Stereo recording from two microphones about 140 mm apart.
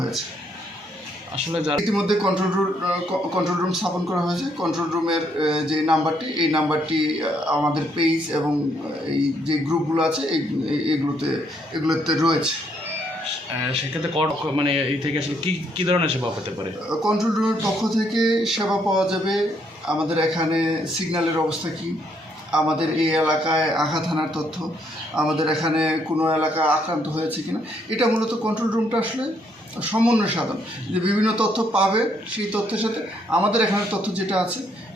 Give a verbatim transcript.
হয়েছে। আসলে ইতিমধ্যে কন্ট্রোল রুম কন্ট্রোল রুম স্থাপন করা হয়েছে। কন্ট্রোল রুমের যে নাম্বারটি, এই নাম্বারটি আমাদের পেজ এবং এই যে গ্রুপগুলো আছে এইগুলোতে এগুলোতে রয়েছে। সেক্ষেত্রে মানে এই থেকে আসলে কী কী ধরনের সেবা পেতে পারে? কন্ট্রোল রুমের পক্ষ থেকে সেবা পাওয়া যাবে। আমাদের এখানে সিগন্যালের অবস্থা কী, আমাদের এই এলাকায় আঘাত হানার তথ্য, আমাদের এখানে কোনো এলাকা আক্রান্ত হয়েছে কিনা, এটা মূলত কন্ট্রোল রুমটা আসলে সমন্বয় সাধন, যে বিভিন্ন তথ্য পাবে সেই তথ্যের সাথে আমাদের এখানে তথ্য যেটা আছে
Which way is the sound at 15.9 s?
40° right (ahead or behind).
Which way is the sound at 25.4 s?
5° right (ahead or behind).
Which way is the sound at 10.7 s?
40° right (ahead or behind).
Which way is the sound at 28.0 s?
10° right (ahead or behind).